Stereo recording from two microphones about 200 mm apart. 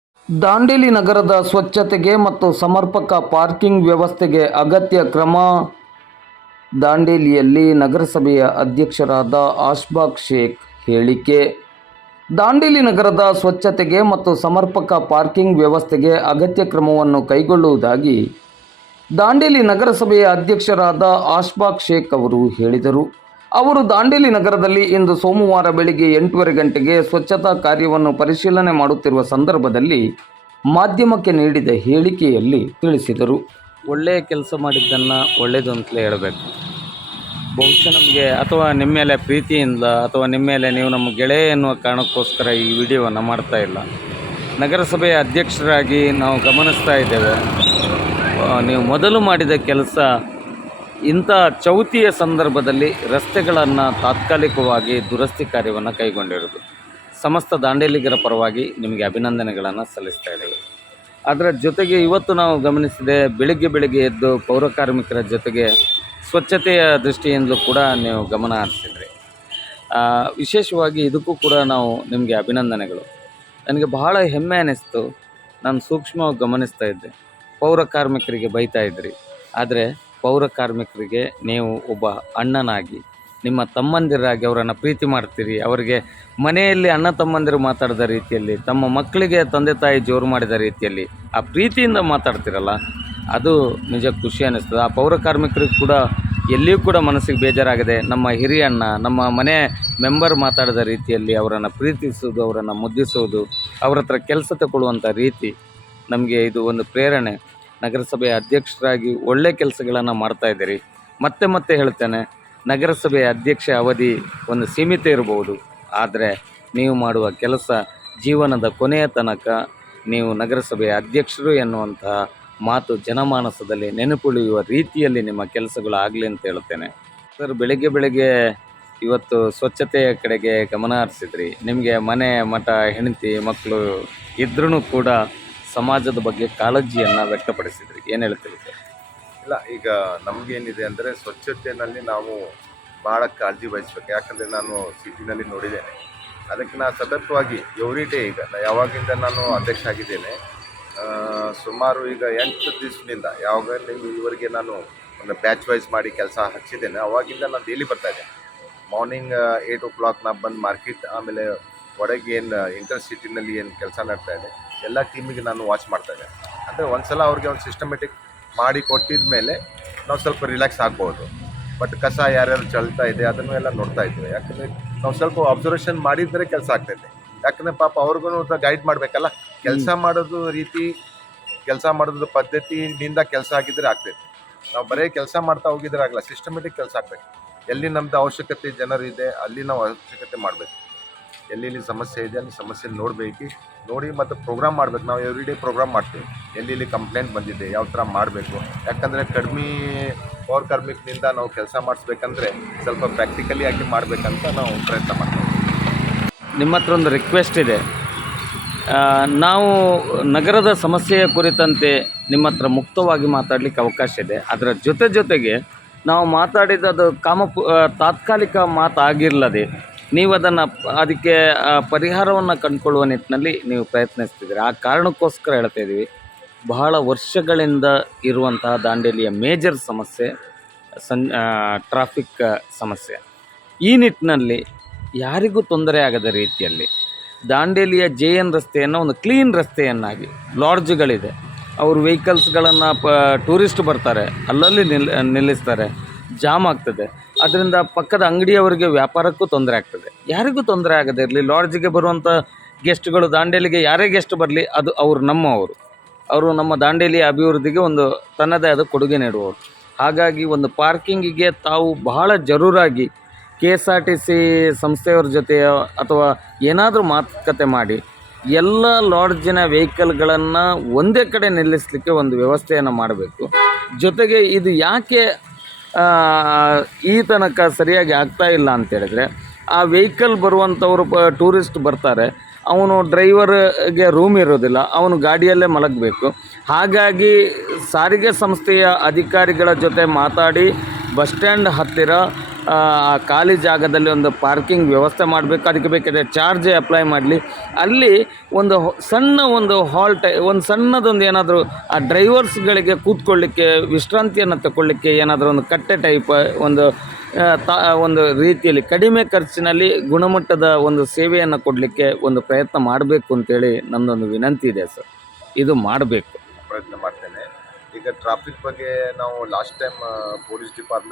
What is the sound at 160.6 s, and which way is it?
A man's voice, centre (ahead or behind).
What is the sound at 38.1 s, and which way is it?
Speech, centre (ahead or behind).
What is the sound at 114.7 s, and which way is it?
Speech, 5° left (ahead or behind).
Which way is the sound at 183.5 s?
Centre (ahead or behind).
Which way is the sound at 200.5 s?
5° right (ahead or behind).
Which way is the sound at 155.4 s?
Centre (ahead or behind).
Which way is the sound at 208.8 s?
5° left (ahead or behind).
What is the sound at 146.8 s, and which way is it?
Speech, 5° left (ahead or behind).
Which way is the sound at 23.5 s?
20° right (ahead or behind).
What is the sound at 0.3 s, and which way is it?
Speech, 30° right (ahead or behind).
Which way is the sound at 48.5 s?
Centre (ahead or behind).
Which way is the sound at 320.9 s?
5° right (ahead or behind).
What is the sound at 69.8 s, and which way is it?
Speech, 5° left (ahead or behind).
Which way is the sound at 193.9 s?
5° right (ahead or behind).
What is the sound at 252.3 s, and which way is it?
A man's voice, 5° left (ahead or behind).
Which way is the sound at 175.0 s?
5° right (ahead or behind).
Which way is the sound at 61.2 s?
10° left (ahead or behind).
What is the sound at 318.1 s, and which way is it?
Speech, 5° right (ahead or behind).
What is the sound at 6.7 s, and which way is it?
Speech, 20° right (ahead or behind).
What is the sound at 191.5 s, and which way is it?
Speech, 10° right (ahead or behind).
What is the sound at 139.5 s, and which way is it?
Speech, centre (ahead or behind).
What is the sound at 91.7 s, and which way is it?
Speech, 5° left (ahead or behind).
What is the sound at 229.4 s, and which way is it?
Speech, 5° left (ahead or behind).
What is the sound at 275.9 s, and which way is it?
A man's voice, 15° right (ahead or behind).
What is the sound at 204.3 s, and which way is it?
Speech, 40° left (ahead or behind).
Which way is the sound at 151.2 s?
Centre (ahead or behind).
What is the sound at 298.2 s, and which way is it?
A man's voice, 20° right (ahead or behind).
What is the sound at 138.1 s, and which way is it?
Speech, 5° left (ahead or behind).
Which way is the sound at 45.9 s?
Centre (ahead or behind).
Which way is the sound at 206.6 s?
5° left (ahead or behind).